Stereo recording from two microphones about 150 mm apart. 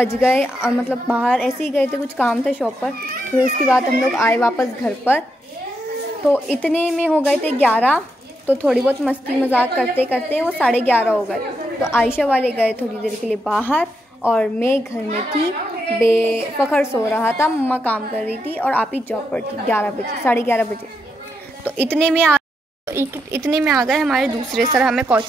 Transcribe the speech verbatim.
आज गए मतलब बाहर ऐसे ही गए थे, कुछ काम था शॉप पर। फिर उसके बाद हम लोग आए वापस घर पर, तो इतने में हो गए थे ग्यारह। तो थोड़ी बहुत मस्ती मजाक करते करते वो साढ़े ग्यारह हो गए। तो आयशा वाले गए थोड़ी देर के लिए बाहर और मैं घर में थी। बेफखर सो रहा था, मम्मा काम कर रही थी और आप ही जॉब पर थी ग्यारह बजे साढ़े ग्यारह बजे। तो इतने में आ इतने में आ गए हमारे दूसरे सर, हमें कोचिंग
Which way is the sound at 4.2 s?
15° left (ahead or behind).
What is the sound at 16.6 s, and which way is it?
A woman's voice, 15° left (ahead or behind).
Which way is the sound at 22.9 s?
15° right (ahead or behind).